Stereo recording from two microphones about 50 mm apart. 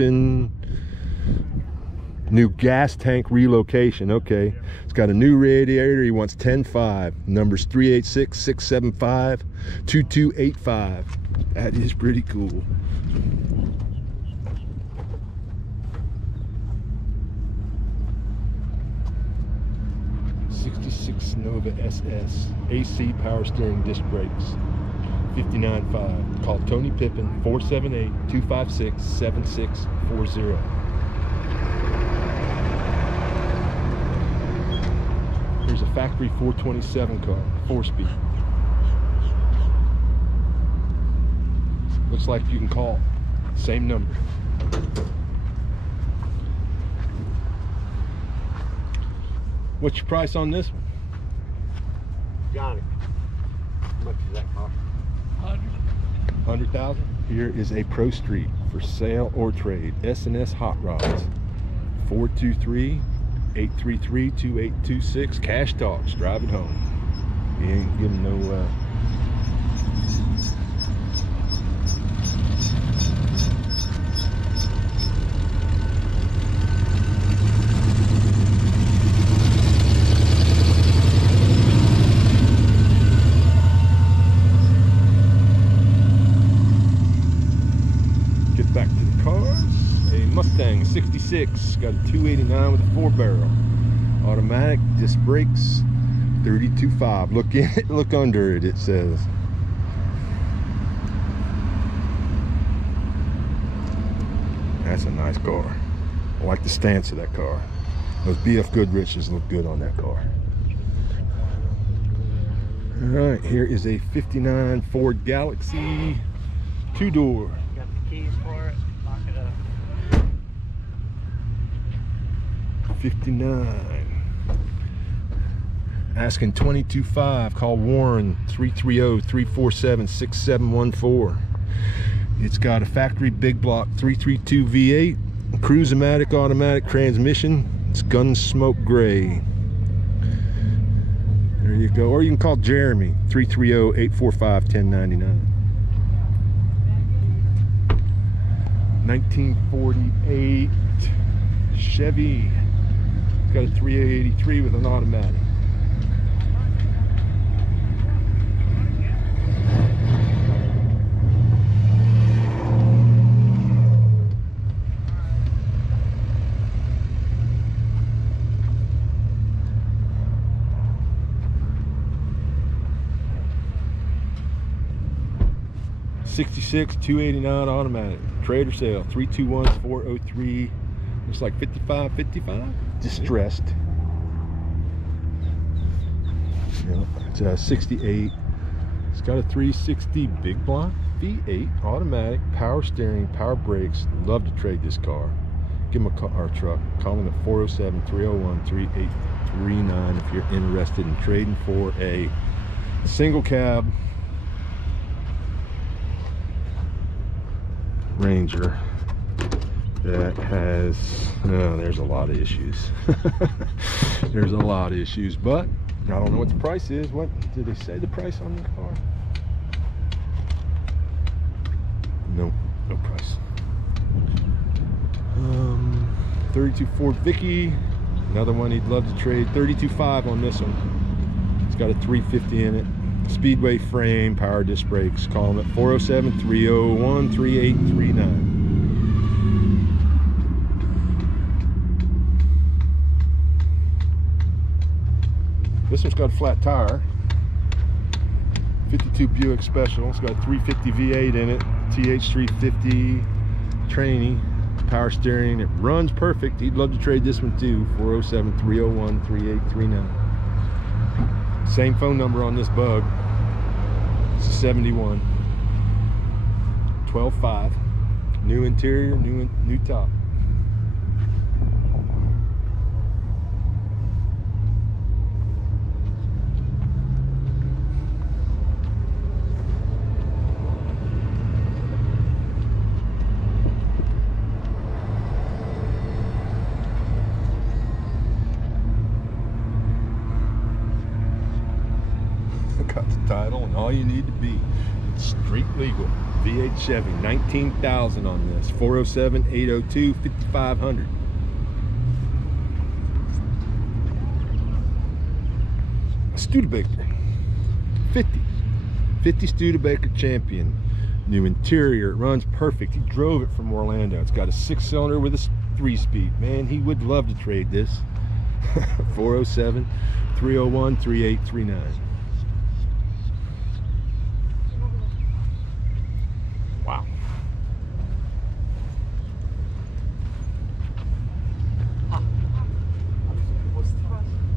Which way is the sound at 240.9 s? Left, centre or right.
Left.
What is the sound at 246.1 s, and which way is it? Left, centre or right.
Speech, left.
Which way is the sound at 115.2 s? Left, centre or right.
Left.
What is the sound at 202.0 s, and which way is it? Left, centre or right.
Speech, left.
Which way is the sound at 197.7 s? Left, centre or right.
Left.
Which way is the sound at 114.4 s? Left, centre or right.
Left.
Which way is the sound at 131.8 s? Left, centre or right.
Left.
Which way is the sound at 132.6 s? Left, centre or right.
Left.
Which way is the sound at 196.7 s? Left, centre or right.
Left.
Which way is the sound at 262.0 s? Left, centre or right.
Left.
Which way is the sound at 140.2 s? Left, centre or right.
Left.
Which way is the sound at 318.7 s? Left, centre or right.
Left.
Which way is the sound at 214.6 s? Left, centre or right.
Centre.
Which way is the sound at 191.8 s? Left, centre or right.
Left.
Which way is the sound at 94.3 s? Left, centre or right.
Left.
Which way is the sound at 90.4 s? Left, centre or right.
Right.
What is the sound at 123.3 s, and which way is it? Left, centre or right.
Speech, left.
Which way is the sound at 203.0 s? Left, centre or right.
Left.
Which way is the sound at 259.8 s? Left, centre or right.
Left.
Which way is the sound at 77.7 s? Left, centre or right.
Centre.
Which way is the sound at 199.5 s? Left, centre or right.
Left.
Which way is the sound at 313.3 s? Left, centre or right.
Left.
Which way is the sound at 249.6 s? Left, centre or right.
Left.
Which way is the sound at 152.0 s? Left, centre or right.
Left.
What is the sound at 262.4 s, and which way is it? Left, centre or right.
Speech, left.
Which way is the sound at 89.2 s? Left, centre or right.
Left.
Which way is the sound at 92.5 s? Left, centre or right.
Left.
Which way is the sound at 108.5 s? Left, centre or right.
Left.